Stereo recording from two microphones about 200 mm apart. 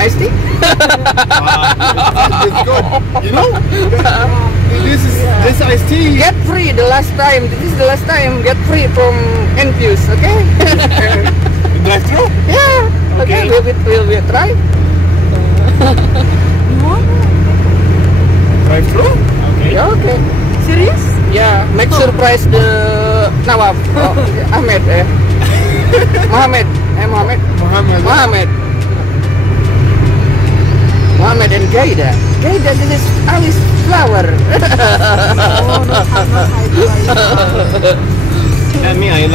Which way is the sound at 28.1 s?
25° right (ahead or behind).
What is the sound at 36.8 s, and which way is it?
Speech, 25° right (ahead or behind).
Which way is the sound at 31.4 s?
15° right (ahead or behind).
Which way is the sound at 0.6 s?
20° right (ahead or behind).